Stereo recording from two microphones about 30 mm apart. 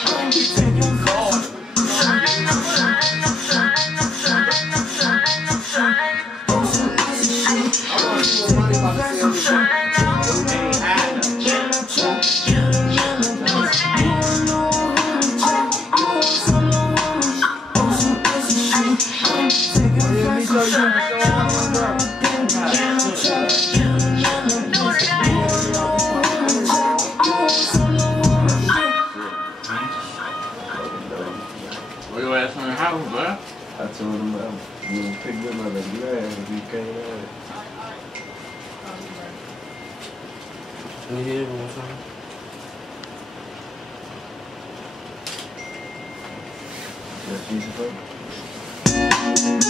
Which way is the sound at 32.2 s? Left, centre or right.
Centre.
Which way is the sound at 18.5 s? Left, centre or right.
Centre.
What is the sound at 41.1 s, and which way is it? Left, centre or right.
Speech, centre.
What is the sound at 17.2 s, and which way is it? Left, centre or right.
Music, centre.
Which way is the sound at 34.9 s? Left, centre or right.
Centre.